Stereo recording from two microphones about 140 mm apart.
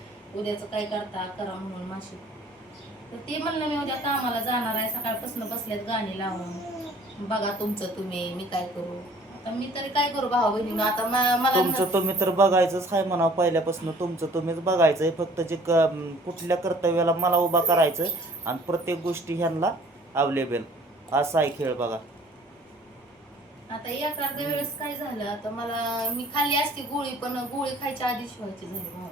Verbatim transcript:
उद्याचं काय करता करा म्हणून माशी. तर ते म्हणलं मी उद्या कामाला जाणार आहे, सकाळपासून बसल्यात गाणी लावून, बघा तुमचं तुम्ही मी काय करू. आता मी तरी काय करू भाऊ बहिणी. आता मला तुमचं तुम्ही तर बघायचंच आहे म्हणा, पहिल्यापासून तुमचं तुम्हीच बघायचंय. फक्त जे कुठल्या कर्तव्याला मला उभा करायचं आणि प्रत्येक गोष्टी ह्यांना अवेलेबल, असा आहे खेळ बघा. आता एखाद्या वेळेस काय झालं, आता मला मी खाल्ली असती गोळी पण गोळी खायच्या आधीच व्हायची झाली भाऊ.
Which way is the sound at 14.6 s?
20° right (ahead or behind).